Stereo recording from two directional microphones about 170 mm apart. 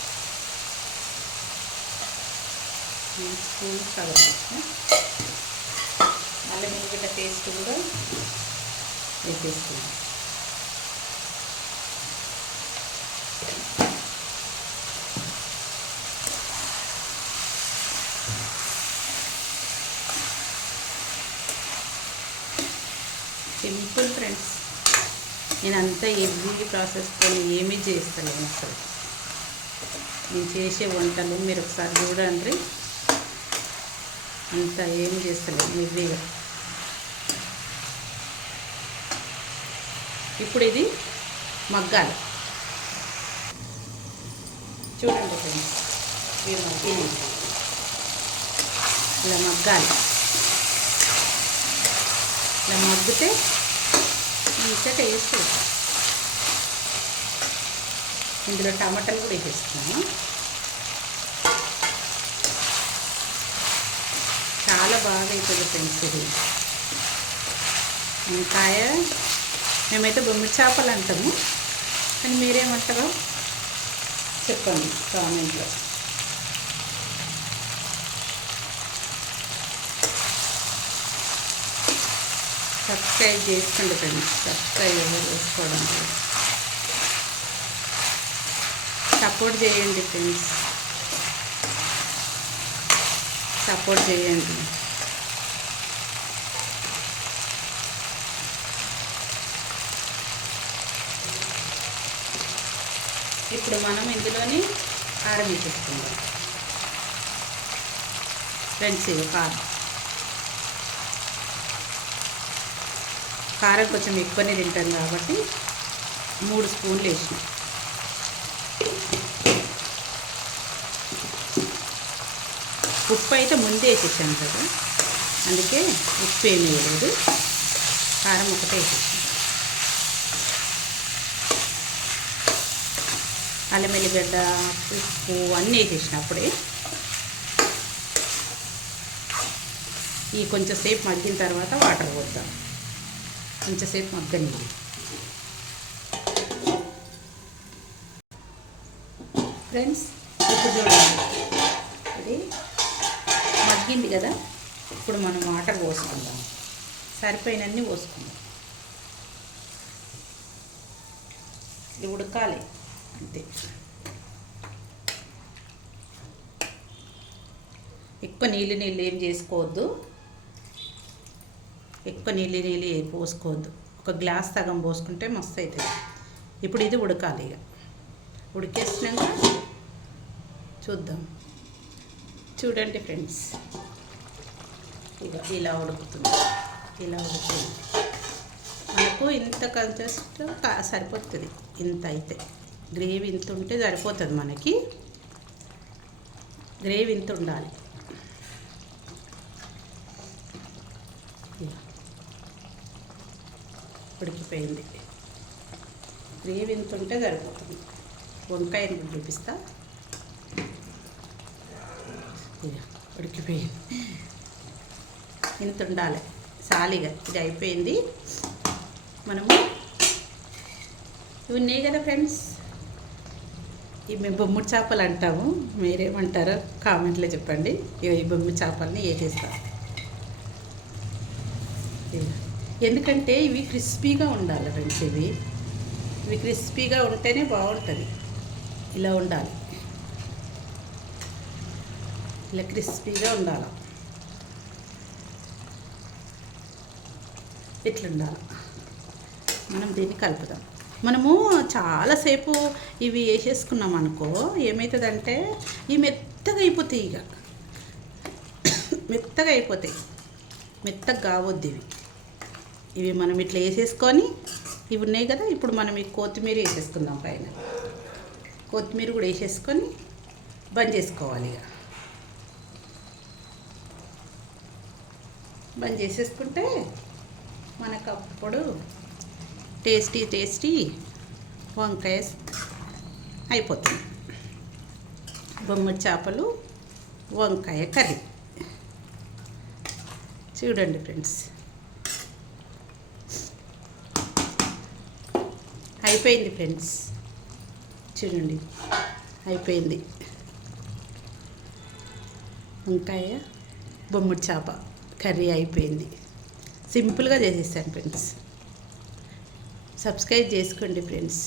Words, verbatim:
Spoon సగం వేసిన అల్లం ఎల్లిగడ్డ పేస్ట్ కూడా వేసేస్తున్నాం. సింపుల్ ఫ్రెండ్స్, నేను అంతా ఎవ్రీ ప్రాసెస్తో ఏమీ చేస్తాను అసలు. నేను చేసే వంటలు మీరు ఒకసారి చూడండి, అంతా ఏం చేస్తలేదు ఎవ్రీగా. ఇప్పుడు ఇది మగ్గాలి. చూడండి ఫ్రెండ్స్, ఇది మగ్గిన ఇలా మగ్గాలి. ఇలా మగ్గితే ఇంకా టేస్ట్. ఇందులో టమాటాలు కూడా వేసేస్తున్నాను. చాలా బాగా అవుతుంది ఫ్రెండ్స్ ఇది. వంకాయ మేమైతే బొమ్మిడి చేపలు అంటాము, కానీ మీరేమంటారో చెప్పండి కామెంట్లో. సబ్స్క్రైబ్ చేసుకోండి ఫ్రెండ్స్, సబ్స్క్రైబ్ ఎవరు చేసుకోవడం సపోర్ట్ చేయండి ఫ్రెండ్స్, సపోర్ట్ చేయండి. ఇప్పుడు మనం ఇందులోని కారం వేసేసుకుందాం ఫ్రెండ్స్. ఇది కారం కారం కొంచెం ఎక్కువనే తింటాం కాబట్టి మూడు స్పూన్లు వేసిన. ఉప్పు అయితే ముందే వేసేసాను కదా, అందుకే ఉప్పు ఏమీ వేయలేదు, కారం ఒకటే వేసేసాను. అల్లం ఎల్లిగడ్డ ఉప్పు అన్నీ వేసేసిన అప్పుడే. ఈ కొంచెం సేపు మగ్గిన తర్వాత వాటర్ పోద్దాం. కొంచెంసేపు మగ్గని. ఫ్రెండ్స్ ఇప్పుడు చూడండి, ఇది మగ్గింది కదా. ఇప్పుడు మనం వాటర్ పోసుకుందాం, సరిపోయినన్ని పోసుకుందాం. ఇది ఉడకాలి అంతే, ఎక్కువ నీళ్ళు నీళ్ళు ఏం చేసుకోవద్దు. ఎక్కువ నీళ్ళు నీళ్ళు పోసుకోవద్దు, ఒక గ్లాస్ సగం పోసుకుంటే మస్తు అవుతుంది. ఇప్పుడు ఇది ఉడకాలి. ఇక ఉడికేసినాక చూద్దాం. చూడండి ఫ్రెండ్స్, ఇక ఇలా ఉడుకుతుంది. ఇలా ఉడుకుతుంది మనకు ఇంత కన్సిస్ట్ సరిపోతుంది. ఇంత అయితే గ్రేవీ ఇంత ఉంటే సరిపోతుంది మనకి. గ్రేవీ ఇంత ఉండాలి. ఉడికిపోయింది. గ్రేవీ ఇంత ఉంటే సరిపోతుంది. వంకాయ చూపిస్తా. ఉడికిపోయింది. ఇంత ఉండాలి సాలిగా. ఇది అయిపోయింది. మనము ఇవి ఉన్నాయి కదా ఫ్రెండ్స్, ఇవి మేము బొమ్ముడు చేపలు అంటాము, మీరేమంటారో కామెంట్లో చెప్పండి. ఈ బొమ్ముడు చేపలని వేసేస్తాం. ఎందుకంటే ఇవి క్రిస్పీగా ఉండాలి ఫ్రెండ్స్. ఇవి ఇవి క్రిస్పీగా ఉంటేనే బాగుంటుంది. ఇలా ఉండాలి, ఇలా క్రిస్పీగా ఉండాలి. ఇట్లుండాలి. మనం దీన్ని కలుపుదాం. మనము చాలాసేపు ఇవి వేసేసుకున్నాం అనుకో, ఏమవుతుందంటే ఇవి మెత్తగా అయిపోతాయి. ఇక మెత్తగా అయిపోతాయి. మెత్తగా కావద్దు ఇవి. ఇవి మనం ఇట్లా వేసేసుకొని, ఇవి ఉన్నాయి కదా, ఇప్పుడు మనం ఈ కొత్తిమీర వేసేసుకుందాం. పైన కొత్తిమీర కూడా వేసేసుకొని బంద్ చేసుకోవాలి. ఇక బంద్ చేసేసుకుంటే మనకు అప్పుడు టేస్టీ టేస్టీ వంకాయ అయిపోతుంది. బొమ్మిడి చేపలు వంకాయ కర్రీ. చూడండి ఫ్రెండ్స్, అయిపోయింది ఫ్రెండ్స్. చూడండి అయిపోయింది. వంకాయ బొమ్మిడి చేప కర్రీ అయిపోయింది. సింపుల్గా చేసేసాను ఫ్రెండ్స్. సబ్స్క్రైబ్ చేసుకోండి ఫ్రెండ్స్.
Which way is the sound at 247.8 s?
65° right (ahead or behind).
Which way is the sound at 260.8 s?
80° right.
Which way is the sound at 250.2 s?
80° right.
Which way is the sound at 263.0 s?
90° right.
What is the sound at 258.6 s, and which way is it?
Cough, 90° right.